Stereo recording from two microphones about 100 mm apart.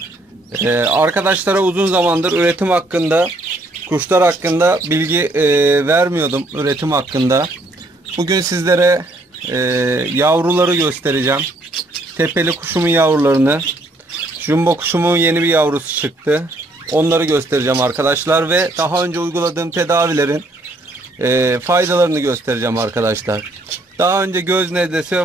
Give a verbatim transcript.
Ee, arkadaşlara uzun zamandır üretim hakkında, kuşlar hakkında bilgi e, vermiyordum üretim hakkında. Bugün sizlere e, yavruları göstereceğim. Tepeli kuşumun yavrularını. Jumbo kuşumun yeni bir yavrusu çıktı. Onları göstereceğim arkadaşlar ve daha önce uyguladığım tedavilerin e, faydalarını göstereceğim arkadaşlar. Daha önce göz nezlesi ve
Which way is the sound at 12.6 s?
20° right (ahead or behind).